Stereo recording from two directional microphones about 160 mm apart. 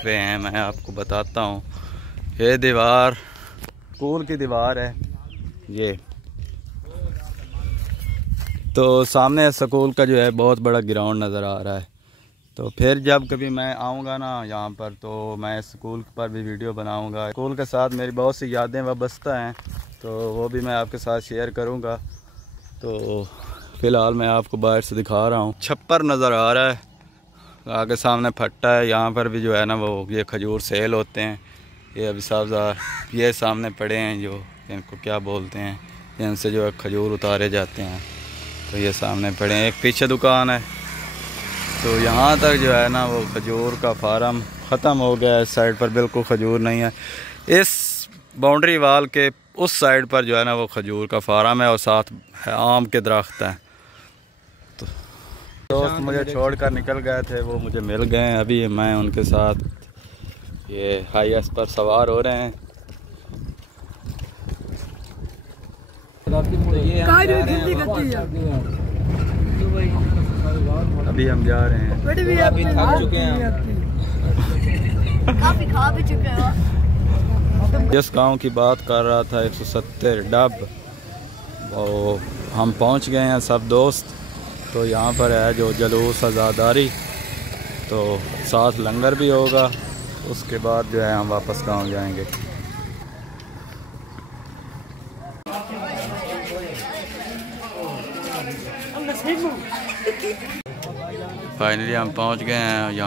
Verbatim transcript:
पे हैं मैं आपको बताता हूँ। ये दीवार स्कूल की दीवार है ये, तो सामने स्कूल का जो है बहुत बड़ा ग्राउंड नज़र आ रहा है। तो फिर जब कभी मैं आऊँगा ना यहाँ पर तो मैं स्कूल पर भी वीडियो बनाऊँगा। स्कूल के साथ मेरी बहुत सी यादें वाबस्ता हैं तो वो भी मैं आपके साथ शेयर करूँगा। तो फ़िलहाल मैं आपको बाहर से दिखा रहा हूँ, छप्पर नज़र आ रहा है, आगे सामने फट्टा है। यहाँ पर भी जो है ना वो ये खजूर सेल होते हैं, ये अभी साबजार ये सामने पड़े हैं जो इनको क्या बोलते हैं, इनसे जो है खजूर उतारे जाते हैं। तो ये सामने पड़े हैं, एक पीछे दुकान है। तो यहाँ तक जो है ना वो खजूर का फार्म ख़त्म हो गया है, इस साइड पर बिल्कुल खजूर नहीं है। इस बाउंड्री वाल के उस साइड पर जो है ना वो खजूर का फार्म है और साथ है आम के दरख्त हैं। तो दोस्त मुझे छोड़कर निकल गए थे, वो मुझे मिल गए हैं, अभी मैं उनके साथ ये हाईएस पर सवार हो रहे हैं। अभी हम जा रहे हैं, अभी थक चुके हैं, काफी खा भी चुके हैं। जिस गांव की बात कर रहा था एक सौ सत्तर डब, वो हम पहुंच गए हैं सब दोस्त। तो यहाँ पर है जो जलूस आज़ादारी, तो साथ लंगर भी होगा, उसके बाद जो है हम वापस गांव जाएंगे। फाइनली हम पहुंच गए हैं यहाँ।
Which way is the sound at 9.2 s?
20° right (ahead or behind).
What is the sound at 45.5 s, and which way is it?
Speech, 15° left (ahead or behind).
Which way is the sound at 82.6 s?
35° right (ahead or behind).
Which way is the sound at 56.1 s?
5° left (ahead or behind).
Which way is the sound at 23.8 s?
40° right (ahead or behind).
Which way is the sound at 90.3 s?
20° right (ahead or behind).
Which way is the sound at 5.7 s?
40° left (ahead or behind).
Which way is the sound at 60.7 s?
40° right (ahead or behind).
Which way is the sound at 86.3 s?
75° right (ahead or behind).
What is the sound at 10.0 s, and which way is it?
Speech, 50° right (ahead or behind).